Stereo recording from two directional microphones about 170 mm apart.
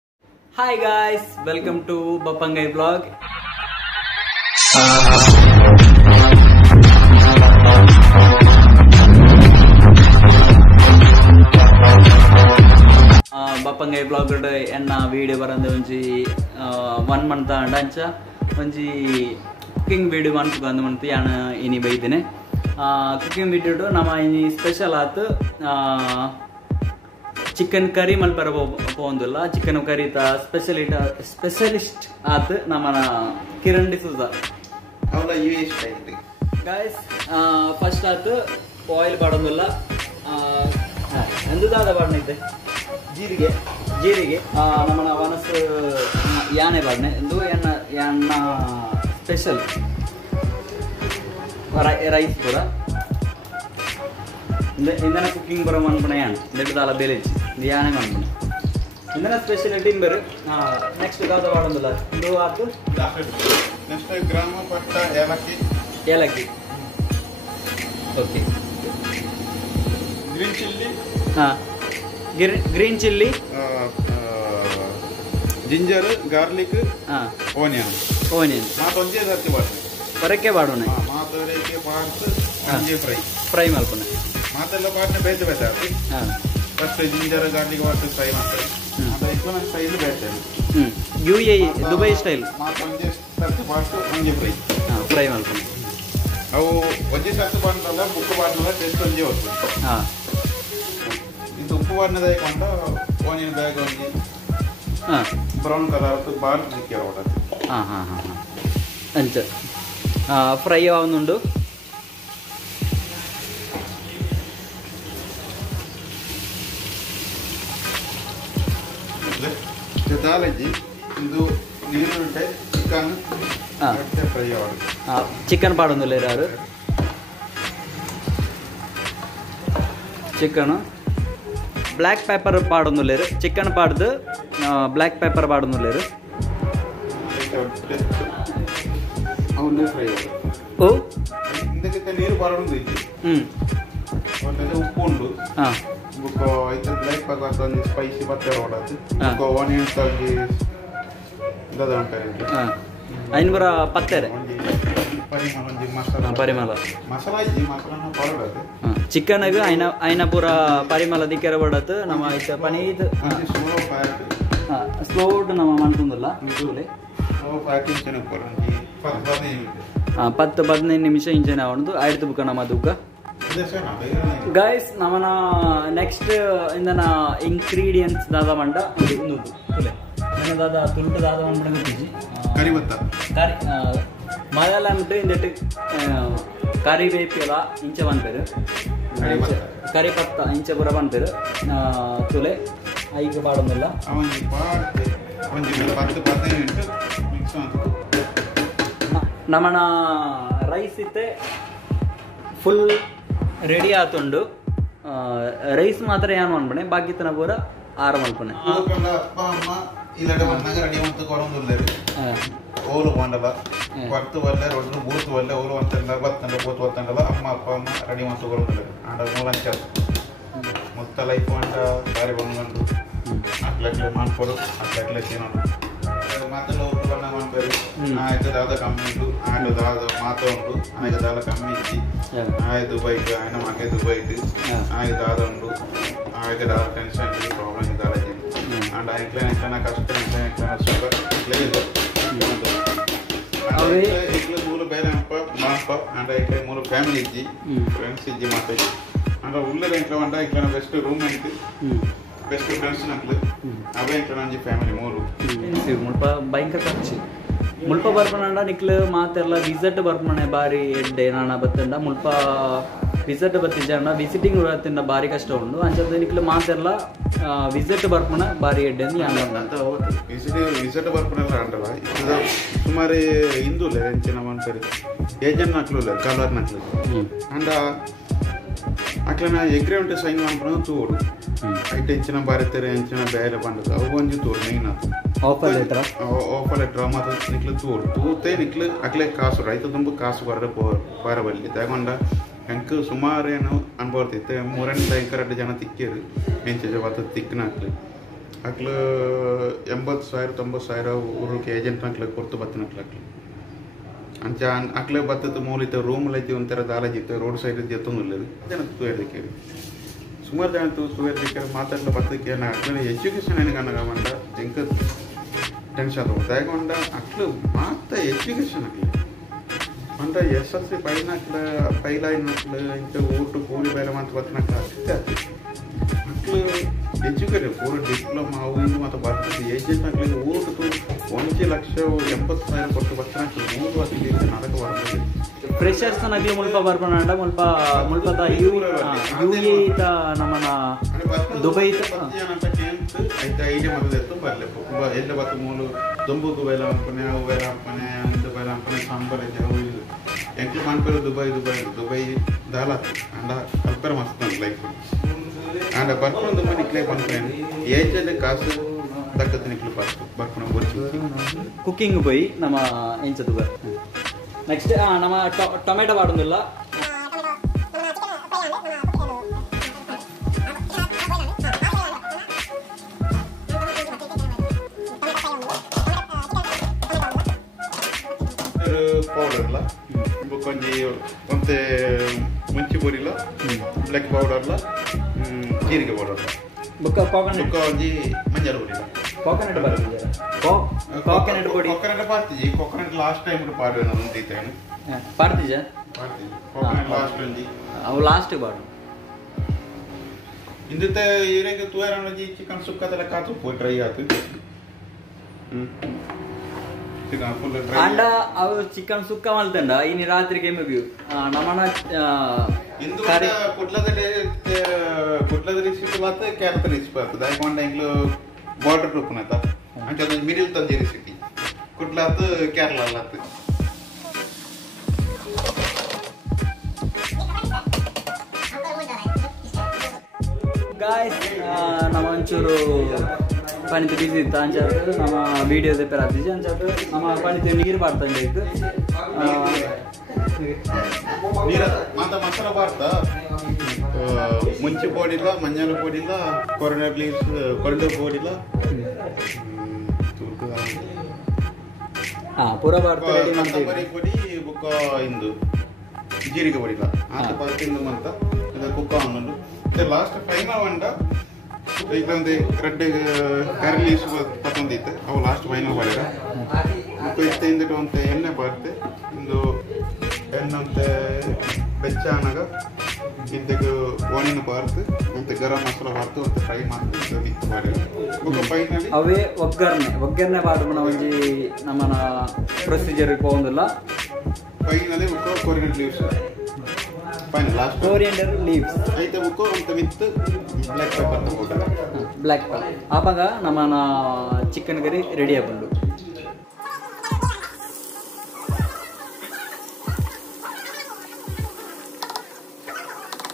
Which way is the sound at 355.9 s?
5° left (ahead or behind).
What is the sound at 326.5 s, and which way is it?
Speech, centre (ahead or behind).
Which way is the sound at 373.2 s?
Centre (ahead or behind).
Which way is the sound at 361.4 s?
10° right (ahead or behind).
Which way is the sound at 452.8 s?
25° right (ahead or behind).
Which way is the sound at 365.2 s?
35° right (ahead or behind).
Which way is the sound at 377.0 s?
20° right (ahead or behind).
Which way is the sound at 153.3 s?
Centre (ahead or behind).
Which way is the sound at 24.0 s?
10° right (ahead or behind).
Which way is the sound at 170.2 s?
10° right (ahead or behind).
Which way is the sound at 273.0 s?
5° left (ahead or behind).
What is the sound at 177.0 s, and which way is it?
Music, 5° right (ahead or behind).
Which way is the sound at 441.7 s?
Centre (ahead or behind).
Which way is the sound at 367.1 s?
20° right (ahead or behind).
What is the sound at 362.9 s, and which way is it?
Speech, 20° right (ahead or behind).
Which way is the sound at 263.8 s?
5° right (ahead or behind).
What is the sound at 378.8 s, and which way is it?
Music, centre (ahead or behind).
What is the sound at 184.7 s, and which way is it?
A man's voice, 15° right (ahead or behind).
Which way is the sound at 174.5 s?
10° right (ahead or behind).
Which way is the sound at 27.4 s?
5° right (ahead or behind).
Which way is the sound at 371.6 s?
20° right (ahead or behind).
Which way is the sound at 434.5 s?
15° right (ahead or behind).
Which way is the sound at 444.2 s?
Centre (ahead or behind).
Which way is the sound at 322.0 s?
10° left (ahead or behind).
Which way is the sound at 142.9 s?
Centre (ahead or behind).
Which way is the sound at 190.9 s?
Centre (ahead or behind).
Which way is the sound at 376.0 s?
25° right (ahead or behind).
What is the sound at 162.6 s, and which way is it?
Music, 15° right (ahead or behind).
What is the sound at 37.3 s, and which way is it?
Music, 25° right (ahead or behind).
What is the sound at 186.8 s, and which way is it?
Speech, 10° right (ahead or behind).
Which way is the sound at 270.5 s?
Centre (ahead or behind).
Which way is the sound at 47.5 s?
15° right (ahead or behind).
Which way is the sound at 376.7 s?
Centre (ahead or behind).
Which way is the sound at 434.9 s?
Centre (ahead or behind).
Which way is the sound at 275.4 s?
Centre (ahead or behind).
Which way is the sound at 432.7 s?
Centre (ahead or behind).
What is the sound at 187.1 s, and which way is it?
Music, centre (ahead or behind).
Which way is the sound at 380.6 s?
Centre (ahead or behind).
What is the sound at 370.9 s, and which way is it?
Music, 5° right (ahead or behind).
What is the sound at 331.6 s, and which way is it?
Speech, centre (ahead or behind).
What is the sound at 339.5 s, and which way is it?
A man's voice, 15° right (ahead or behind).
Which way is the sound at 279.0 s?
Centre (ahead or behind).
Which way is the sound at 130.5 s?
10° right (ahead or behind).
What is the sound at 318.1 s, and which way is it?
Speech, centre (ahead or behind).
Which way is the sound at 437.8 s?
20° right (ahead or behind).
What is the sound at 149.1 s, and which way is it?
Speech, centre (ahead or behind).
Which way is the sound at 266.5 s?
5° right (ahead or behind).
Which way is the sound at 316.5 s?
10° left (ahead or behind).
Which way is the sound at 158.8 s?
Centre (ahead or behind).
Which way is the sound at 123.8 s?
5° right (ahead or behind).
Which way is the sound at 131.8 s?
Centre (ahead or behind).